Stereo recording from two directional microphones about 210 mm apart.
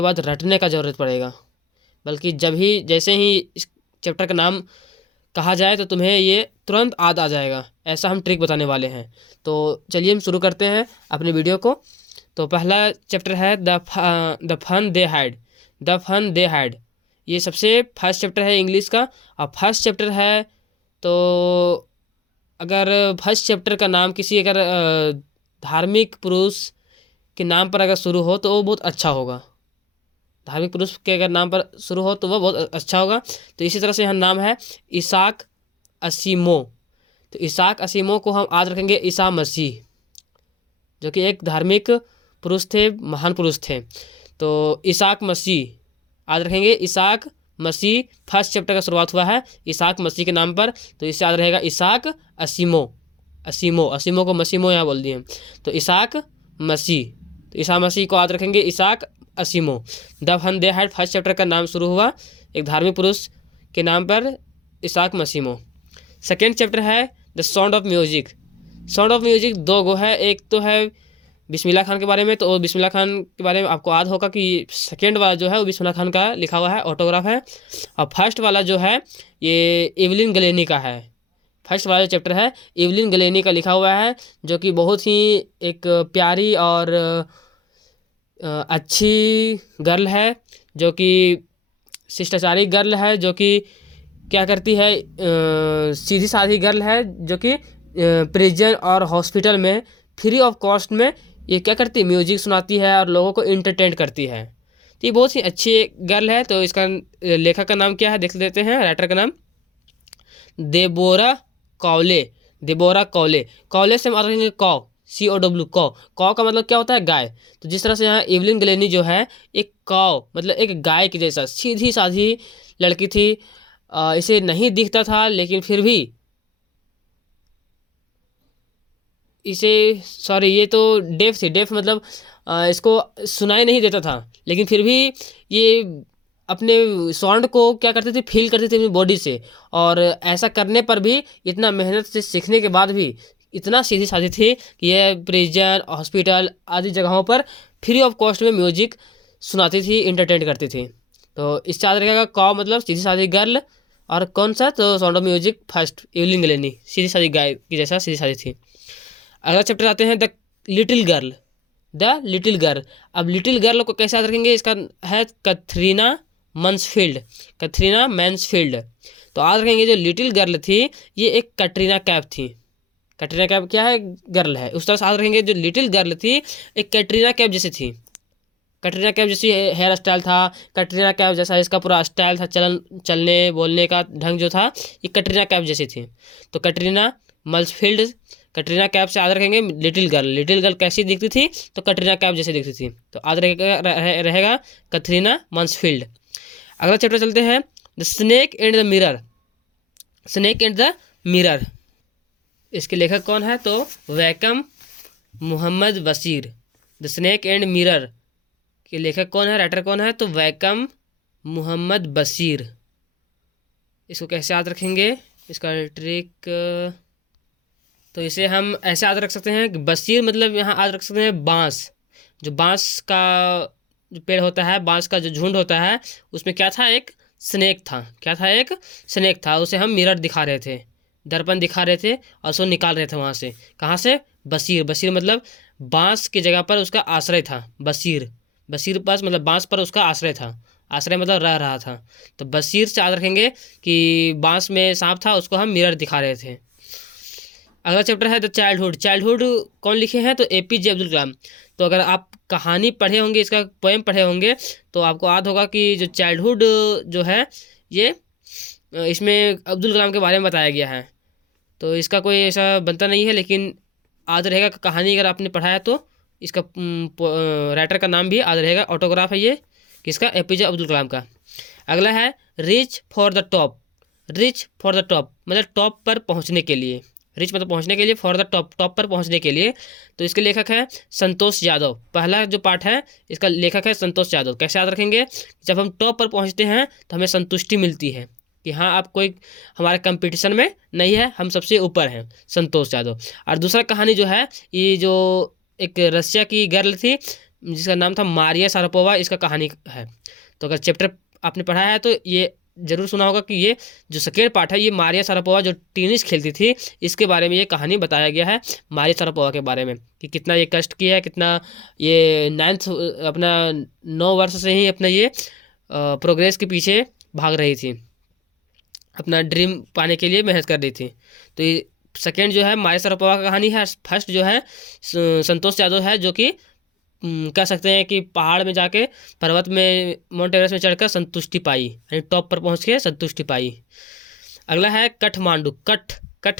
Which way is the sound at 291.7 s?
30° left (ahead or behind).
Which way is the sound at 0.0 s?
25° left (ahead or behind).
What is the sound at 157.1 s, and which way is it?
Speech, 35° left (ahead or behind).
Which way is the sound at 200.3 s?
30° left (ahead or behind).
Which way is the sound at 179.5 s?
25° left (ahead or behind).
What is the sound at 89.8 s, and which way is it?
Speech, 25° left (ahead or behind).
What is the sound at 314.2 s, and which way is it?
Speech, 25° left (ahead or behind).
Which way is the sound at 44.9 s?
25° left (ahead or behind).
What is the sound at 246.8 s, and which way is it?
Speech, 35° left (ahead or behind).